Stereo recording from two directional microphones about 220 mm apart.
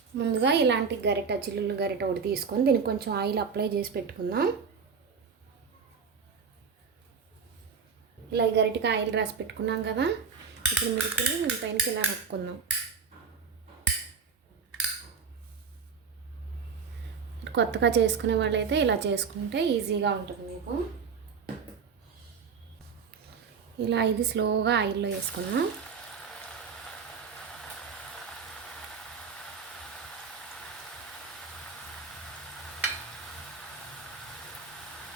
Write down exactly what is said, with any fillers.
ముందుగా ఇలాంటి గరిట చిల్లులు గరిట ఒకటి తీసుకొని దీనికి కొంచెం ఆయిల్ అప్లై చేసి పెట్టుకుందాం. ఇలా ఈ గరిటకి ఆయిల్ రాసి పెట్టుకున్నాం కదా, ఇప్పుడు మిల్క్ని పైనకి ఇలా నొక్కుందాం. కొత్తగా చేసుకునే వాళ్ళైతే ఇలా చేసుకుంటే ఈజీగా ఉంటుంది మీకు. ఇలా ఇది స్లోగా ఆయిల్లో వేసుకున్నాం.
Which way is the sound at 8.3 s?
50° right (ahead or behind).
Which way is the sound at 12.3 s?
55° right (ahead or behind).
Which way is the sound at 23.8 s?
50° right (ahead or behind).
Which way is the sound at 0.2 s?
50° right (ahead or behind).